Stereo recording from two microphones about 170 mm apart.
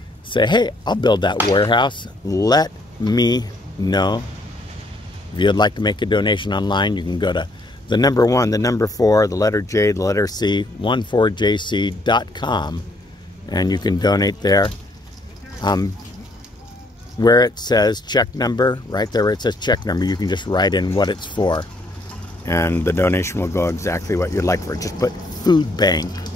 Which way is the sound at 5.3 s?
25° left (ahead or behind).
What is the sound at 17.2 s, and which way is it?
Speech, 20° left (ahead or behind).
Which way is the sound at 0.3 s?
25° left (ahead or behind).